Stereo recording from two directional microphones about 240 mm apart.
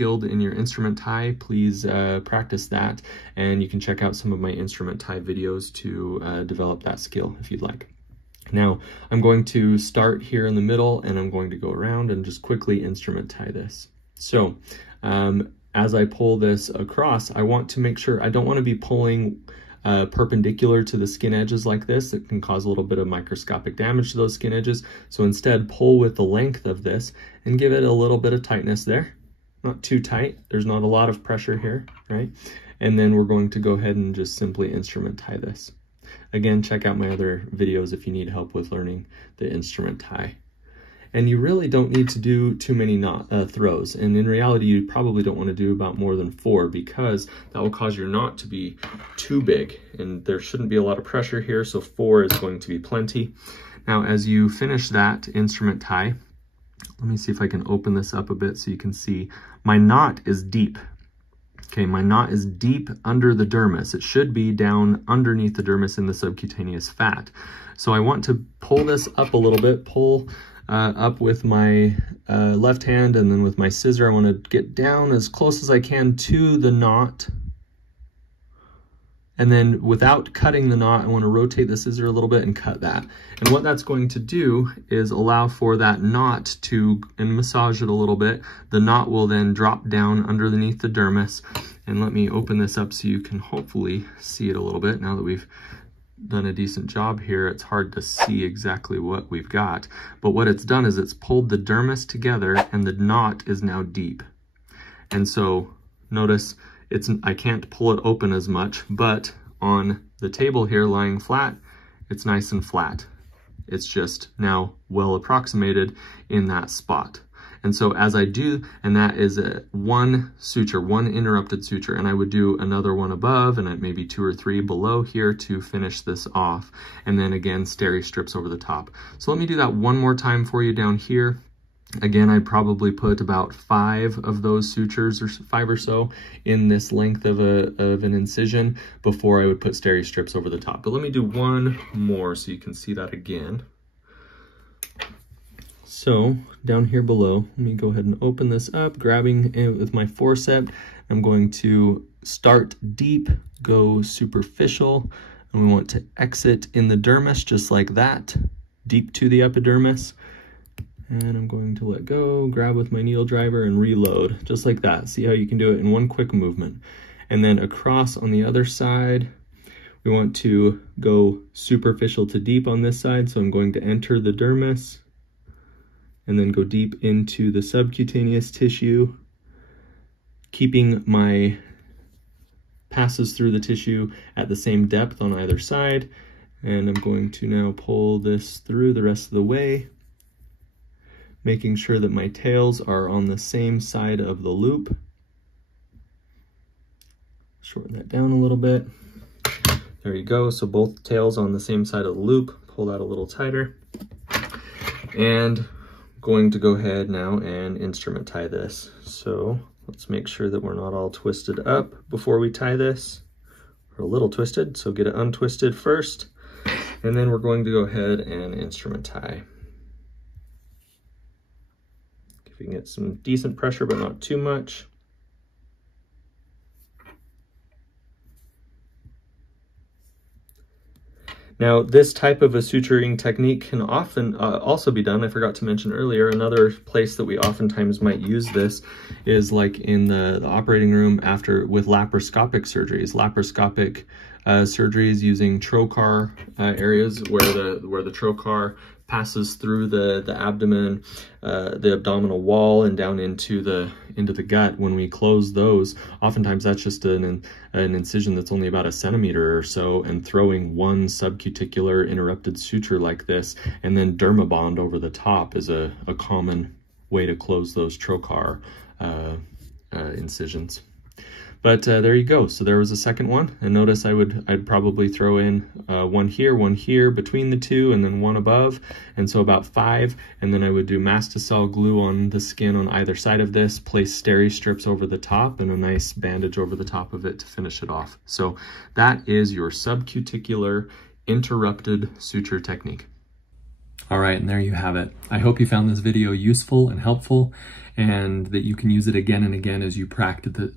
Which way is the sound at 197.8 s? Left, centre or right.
Right.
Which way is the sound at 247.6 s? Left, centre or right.
Centre.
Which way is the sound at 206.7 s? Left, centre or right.
Centre.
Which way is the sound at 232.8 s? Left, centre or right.
Centre.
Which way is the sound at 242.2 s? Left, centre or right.
Centre.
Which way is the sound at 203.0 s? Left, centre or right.
Centre.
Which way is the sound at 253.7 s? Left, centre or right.
Centre.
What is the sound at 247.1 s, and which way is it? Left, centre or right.
Speech, centre.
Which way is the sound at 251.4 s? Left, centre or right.
Centre.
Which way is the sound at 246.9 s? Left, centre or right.
Centre.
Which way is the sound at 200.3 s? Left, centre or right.
Right.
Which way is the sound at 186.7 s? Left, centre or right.
Right.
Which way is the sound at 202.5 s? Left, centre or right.
Right.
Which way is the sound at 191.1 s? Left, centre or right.
Right.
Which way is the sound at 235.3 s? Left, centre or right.
Centre.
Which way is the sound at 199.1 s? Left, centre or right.
Centre.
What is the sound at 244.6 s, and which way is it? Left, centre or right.
Speech, centre.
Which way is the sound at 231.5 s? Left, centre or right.
Centre.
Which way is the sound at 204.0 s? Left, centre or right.
Centre.